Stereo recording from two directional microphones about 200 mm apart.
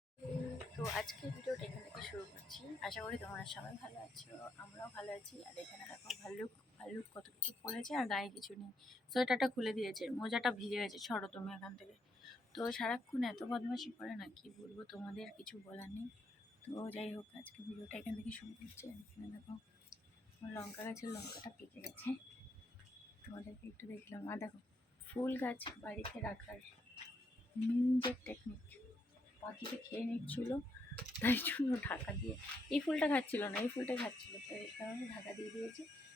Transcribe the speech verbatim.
তো আজকে ভিডিওটা এখান থেকে শুরু করছি। আশা করি তোমরা সবাই ভালো আছো, আমরাও ভালো আছি। আর এখানে দেখো ভাল্লুক ভাল্লুক কত কিছু পড়েছে আর গায়ে কিছু নেই। সোয়েটারটা খুলে দিয়েছে, মোজাটা ভিজে গেছে, ছড়ো তুমি এখান থেকে। তো সারাক্ষণ এত বদমাশি করে না, কি বলবো তোমাদের, কিছু বলার নেই। তো যাই হোক, আজকে ভিডিওটা এখান থেকে শুরু করছি। এখানে দেখো লঙ্কা গাছের লঙ্কাটা পেকে গেছে, তোমাদেরকে একটু দেখলাম। আর দেখো ফুল গাছ বাড়িতে রাখার নিনজা টেকনিক, পাখিতে খেয়ে নিচ্ছিলো তাই জন্য ঢাকা দিয়ে, এই ফুলটা খাচ্ছিল না, এই ফুলটা খাচ্ছিলো, তাই কারণে ঢাকা দিয়ে দিয়েছি।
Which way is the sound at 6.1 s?
Centre (ahead or behind).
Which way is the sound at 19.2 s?
20° left (ahead or behind).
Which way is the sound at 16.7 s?
15° left (ahead or behind).